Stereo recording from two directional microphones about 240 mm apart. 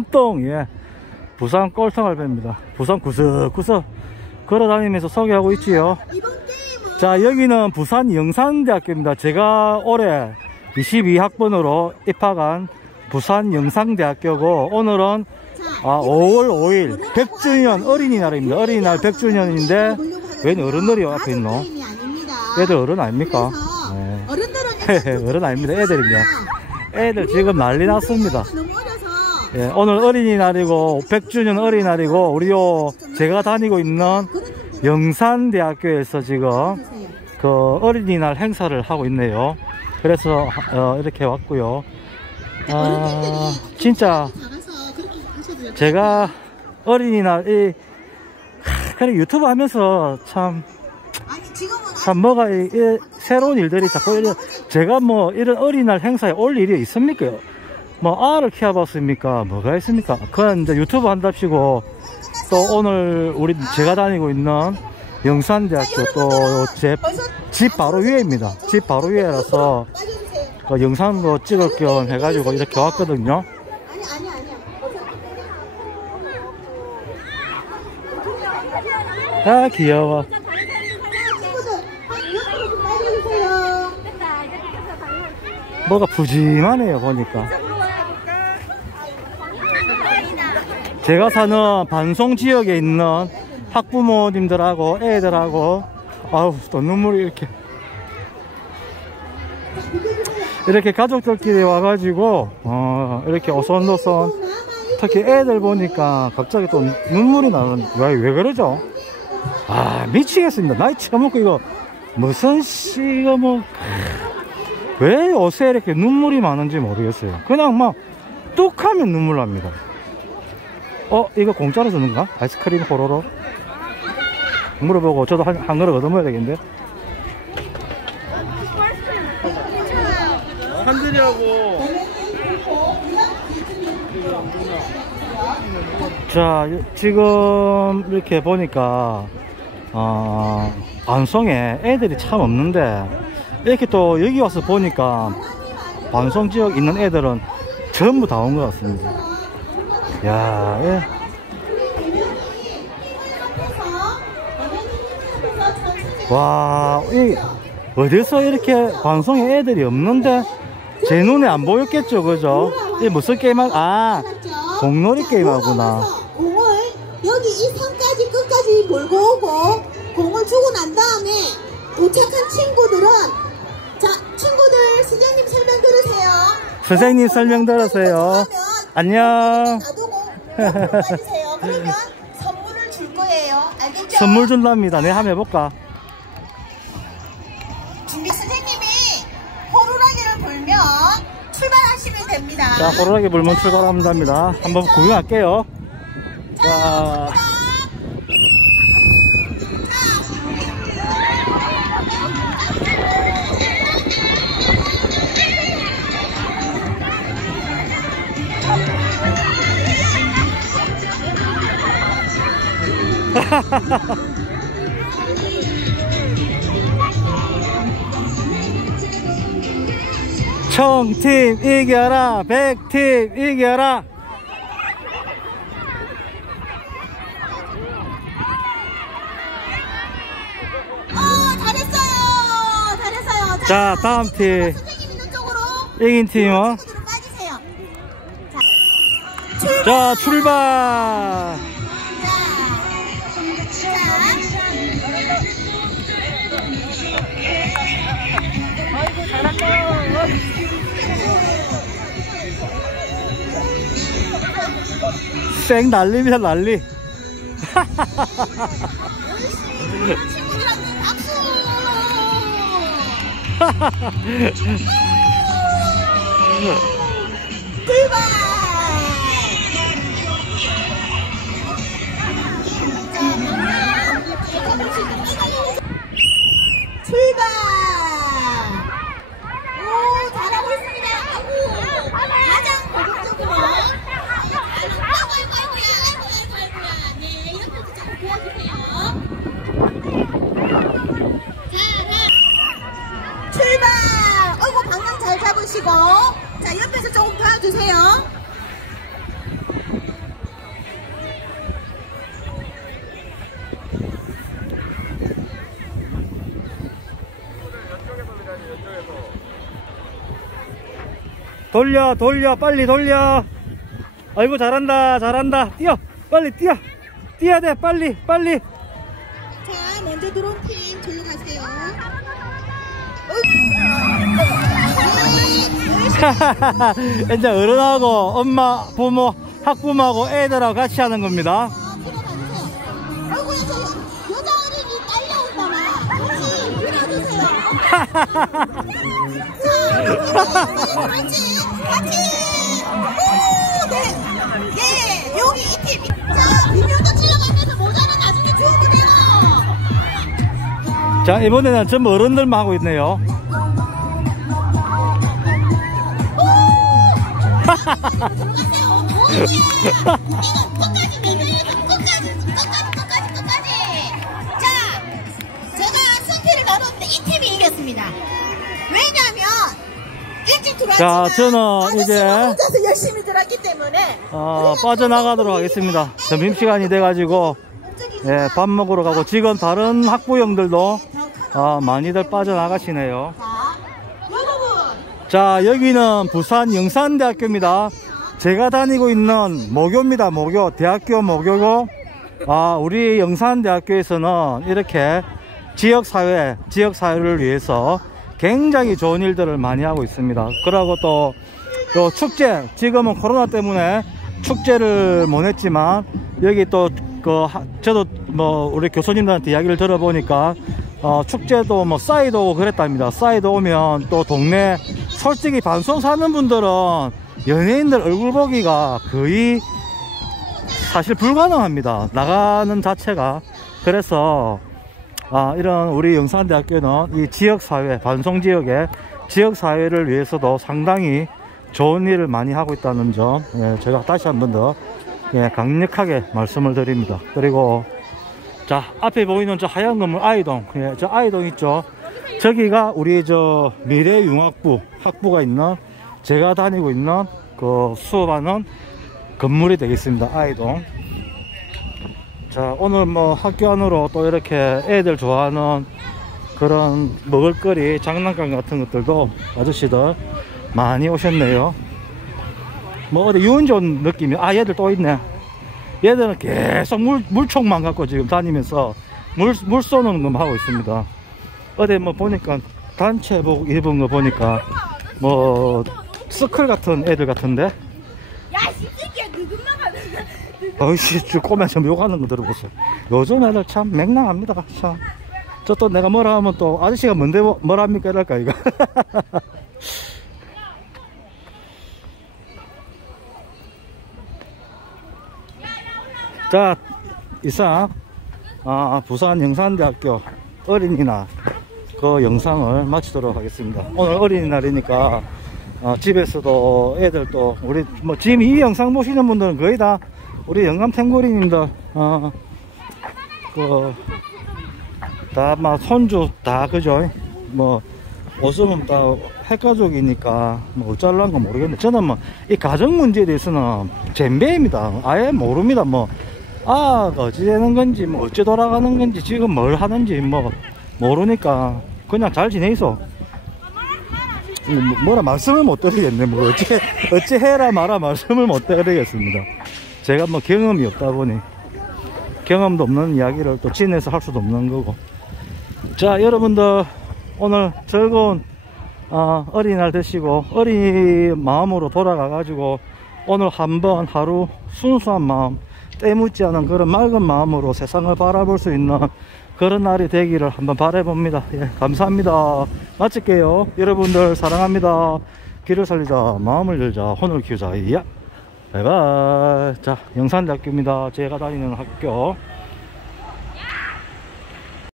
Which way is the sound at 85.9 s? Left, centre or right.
Centre.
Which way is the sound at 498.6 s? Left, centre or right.
Centre.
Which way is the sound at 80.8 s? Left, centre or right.
Left.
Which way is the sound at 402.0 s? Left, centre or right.
Centre.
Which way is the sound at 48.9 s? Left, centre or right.
Centre.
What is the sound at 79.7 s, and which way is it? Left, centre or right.
Speech, left.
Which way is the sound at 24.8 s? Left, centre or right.
Centre.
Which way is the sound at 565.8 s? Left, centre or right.
Centre.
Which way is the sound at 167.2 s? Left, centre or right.
Centre.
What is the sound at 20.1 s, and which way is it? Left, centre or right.
Bird, centre.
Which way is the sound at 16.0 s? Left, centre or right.
Centre.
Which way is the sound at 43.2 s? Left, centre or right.
Centre.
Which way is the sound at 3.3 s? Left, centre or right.
Centre.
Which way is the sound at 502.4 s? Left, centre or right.
Centre.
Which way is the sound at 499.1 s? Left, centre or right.
Right.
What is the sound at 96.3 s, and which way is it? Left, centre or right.
Speech, centre.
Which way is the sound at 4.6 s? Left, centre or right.
Centre.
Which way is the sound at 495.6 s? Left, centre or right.
Right.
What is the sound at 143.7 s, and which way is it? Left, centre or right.
Speech, centre.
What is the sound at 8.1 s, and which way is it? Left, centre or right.
Speech, centre.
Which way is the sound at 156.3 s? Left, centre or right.
Centre.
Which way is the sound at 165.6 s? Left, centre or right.
Right.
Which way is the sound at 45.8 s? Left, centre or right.
Centre.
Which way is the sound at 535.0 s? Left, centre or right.
Centre.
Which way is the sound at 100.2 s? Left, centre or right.
Centre.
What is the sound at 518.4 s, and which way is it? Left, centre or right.
Speech, left.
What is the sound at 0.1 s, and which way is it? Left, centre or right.
Speech, centre.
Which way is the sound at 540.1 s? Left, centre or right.
Centre.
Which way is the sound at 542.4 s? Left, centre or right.
Centre.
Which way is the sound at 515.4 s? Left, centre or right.
Centre.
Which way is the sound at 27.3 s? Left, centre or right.
Centre.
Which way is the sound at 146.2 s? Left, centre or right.
Centre.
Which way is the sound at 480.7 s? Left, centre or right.
Centre.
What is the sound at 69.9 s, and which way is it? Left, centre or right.
Children playing, right.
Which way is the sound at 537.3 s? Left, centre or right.
Centre.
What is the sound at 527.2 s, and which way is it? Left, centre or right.
Speech, centre.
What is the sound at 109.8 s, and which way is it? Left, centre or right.
Speech, centre.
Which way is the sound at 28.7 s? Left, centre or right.
Left.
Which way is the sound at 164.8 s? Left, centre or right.
Centre.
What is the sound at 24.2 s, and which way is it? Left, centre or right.
Music, left.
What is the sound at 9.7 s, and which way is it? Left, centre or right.
Speech, centre.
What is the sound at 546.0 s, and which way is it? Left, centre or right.
Speech, centre.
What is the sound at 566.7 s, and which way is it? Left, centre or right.
Speech, centre.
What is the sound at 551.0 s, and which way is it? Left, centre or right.
Speech, centre.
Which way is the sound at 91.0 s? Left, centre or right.
Centre.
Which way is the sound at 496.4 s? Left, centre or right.
Centre.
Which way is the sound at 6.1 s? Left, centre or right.
Left.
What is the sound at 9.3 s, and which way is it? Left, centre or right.
Speech, left.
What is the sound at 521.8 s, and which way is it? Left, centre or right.
Speech, centre.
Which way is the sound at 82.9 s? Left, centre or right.
Left.